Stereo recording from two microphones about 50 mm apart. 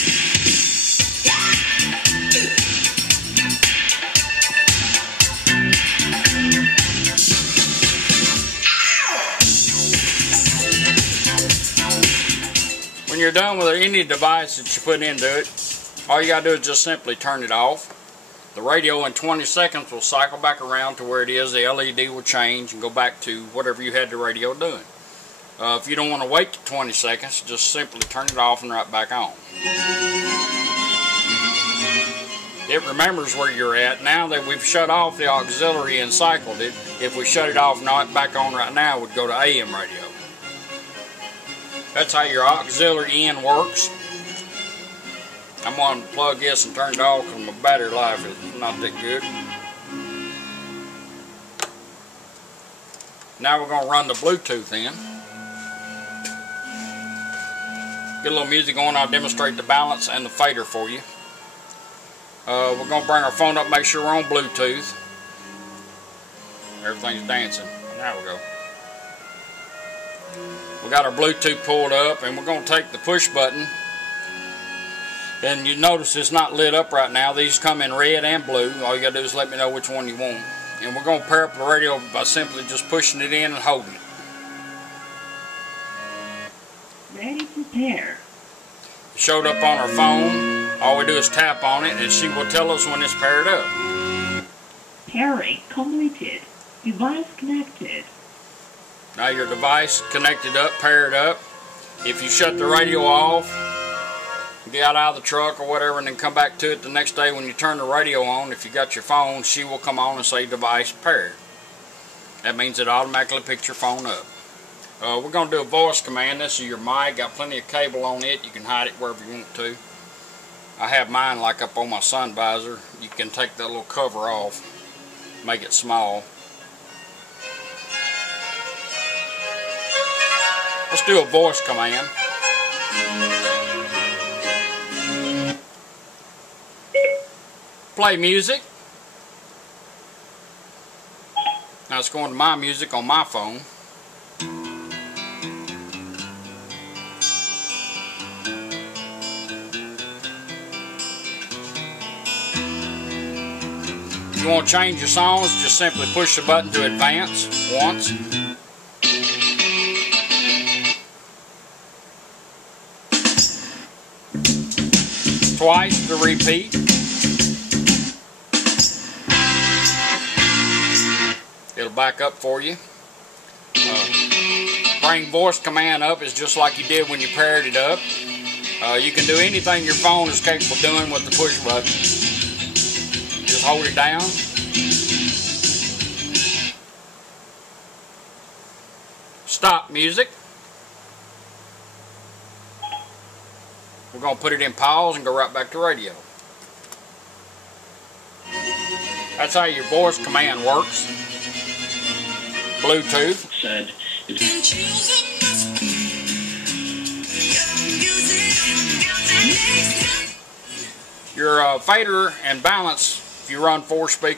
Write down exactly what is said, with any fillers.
When you're done with any device that you put into it, all you gotta do is just simply turn it off. The radio in twenty seconds will cycle back around to where it is. The L E D will change and go back to whatever you had the radio doing. Uh, if you don't want to wait twenty seconds, just simply turn it off and right back on. It remembers where you're at. Now that we've shut off the auxiliary and cycled it, if we shut it off and not back on right now, it would go to A M radio. That's how your auxiliary in works. I'm going to plug this and turn it off because my battery life is not that good. Now we're going to run the Bluetooth in. Get a little music going. I'll demonstrate the balance and the fader for you. Uh, we're going to bring our phone up, make sure we're on Bluetooth. Everything's dancing. Now we go. We got our Bluetooth pulled up, and we're going to take the push button. And you notice it's not lit up right now. These come in red and blue. All you got to do is let me know which one you want. And we're going to pair up the radio by simply just pushing it in and holding it. Ready to pair. It showed up on our phone. All we do is tap on it, and she will tell us when it's paired up. Pairing completed. Device connected. Now your device connected up, paired up. If you shut the radio off, get out of the truck or whatever, and then come back to it the next day when you turn the radio on, if you got your phone, she will come on and say device paired. That means it automatically picks your phone up. Uh, we're going to do a voice command. This is your mic. Got plenty of cable on it. You can hide it wherever you want to. I have mine like up on my sun visor. You can take that little cover off, make it small. Let's do a voice command. Play music. Now it's going to my music on my phone. If you want to change your songs, just simply push the button to advance once. Twice to repeat. It'll back up for you. Uh, bring voice command up is just like you did when you paired it up. Uh, you can do anything your phone is capable of doing with the push button. Just hold it down. Stop music. We're going to put it in pause and go right back to radio. That's how your voice command works. Bluetooth. Said your uh, fader and balance, if you run four speakers.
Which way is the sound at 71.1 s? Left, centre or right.
Left.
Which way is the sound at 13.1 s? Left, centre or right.
Left.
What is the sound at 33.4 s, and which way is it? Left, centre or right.
Speech, left.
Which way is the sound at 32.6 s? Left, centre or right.
Left.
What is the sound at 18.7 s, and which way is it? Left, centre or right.
Speech, left.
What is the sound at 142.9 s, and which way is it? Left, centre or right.
Speech, left.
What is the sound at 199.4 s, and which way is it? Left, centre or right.
Speech, left.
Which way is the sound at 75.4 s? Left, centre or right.
Left.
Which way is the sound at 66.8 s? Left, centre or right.
Left.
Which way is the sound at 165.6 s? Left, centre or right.
Left.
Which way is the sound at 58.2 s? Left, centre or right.
Left.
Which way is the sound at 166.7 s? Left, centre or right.
Right.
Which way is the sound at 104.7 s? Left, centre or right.
Left.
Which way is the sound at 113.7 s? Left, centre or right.
Left.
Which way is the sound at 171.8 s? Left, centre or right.
Left.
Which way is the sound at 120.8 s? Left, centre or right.
Left.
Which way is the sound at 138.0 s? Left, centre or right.
Left.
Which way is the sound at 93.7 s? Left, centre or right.
Right.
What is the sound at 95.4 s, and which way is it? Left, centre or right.
Speech, right.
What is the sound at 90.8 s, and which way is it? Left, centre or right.
A man's voice, left.